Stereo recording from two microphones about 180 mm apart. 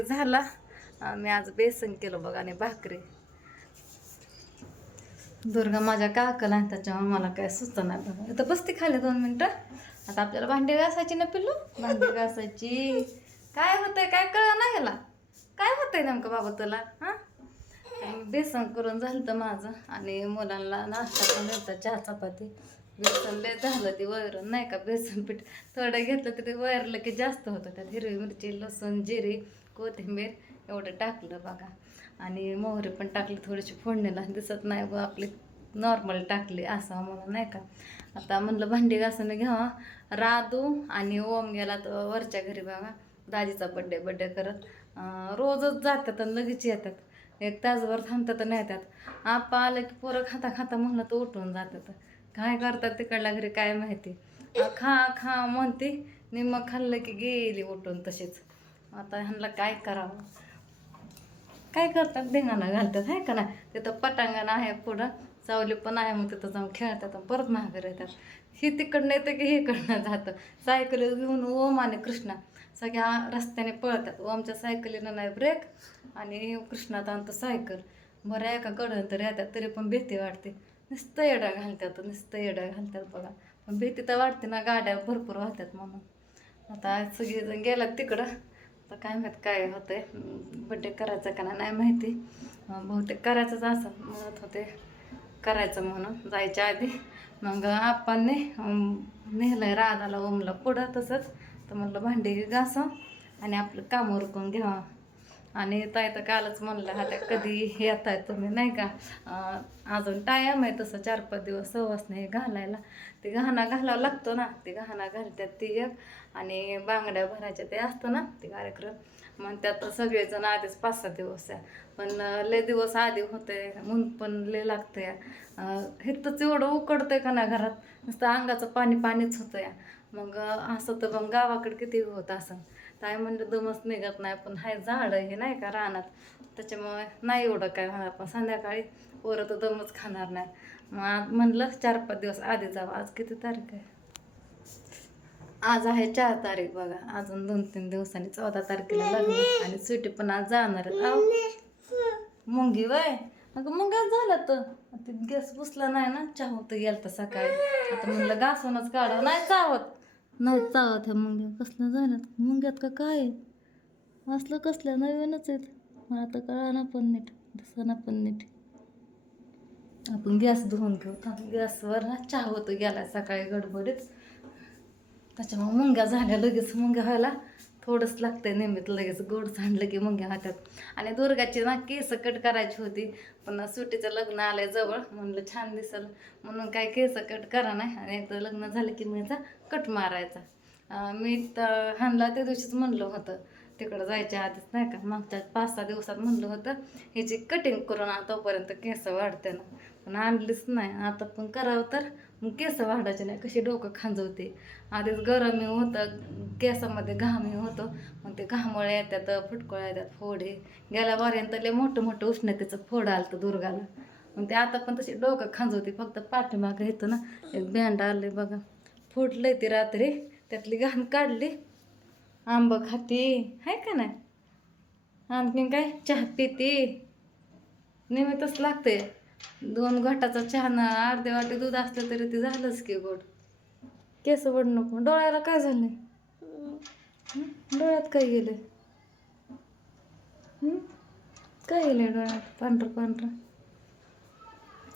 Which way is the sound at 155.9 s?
10° left (ahead or behind).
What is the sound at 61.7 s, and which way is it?
A woman's voice, 10° right (ahead or behind).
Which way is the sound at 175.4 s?
5° right (ahead or behind).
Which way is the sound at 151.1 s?
45° right (ahead or behind).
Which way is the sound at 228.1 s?
Centre (ahead or behind).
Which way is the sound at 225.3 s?
Centre (ahead or behind).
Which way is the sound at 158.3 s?
10° right (ahead or behind).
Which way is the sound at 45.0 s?
5° right (ahead or behind).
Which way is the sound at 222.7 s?
5° right (ahead or behind).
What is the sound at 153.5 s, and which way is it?
A woman's voice, 20° left (ahead or behind).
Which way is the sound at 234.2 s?
15° left (ahead or behind).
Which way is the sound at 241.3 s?
15° left (ahead or behind).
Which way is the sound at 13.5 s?
10° left (ahead or behind).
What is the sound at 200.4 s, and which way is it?
Speech, 10° right (ahead or behind).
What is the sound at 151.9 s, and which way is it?
Speech, 60° right (ahead or behind).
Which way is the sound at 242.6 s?
10° left (ahead or behind).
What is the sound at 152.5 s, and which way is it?
A woman's voice, centre (ahead or behind).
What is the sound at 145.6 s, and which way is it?
A woman's voice, 10° right (ahead or behind).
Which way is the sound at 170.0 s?
30° left (ahead or behind).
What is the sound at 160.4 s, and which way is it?
Speech, 25° left (ahead or behind).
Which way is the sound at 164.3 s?
30° left (ahead or behind).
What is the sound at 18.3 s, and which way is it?
A woman's voice, 10° right (ahead or behind).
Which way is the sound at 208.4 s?
5° right (ahead or behind).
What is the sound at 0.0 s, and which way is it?
A woman's voice, 10° right (ahead or behind).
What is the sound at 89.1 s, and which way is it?
A woman's voice, 5° right (ahead or behind).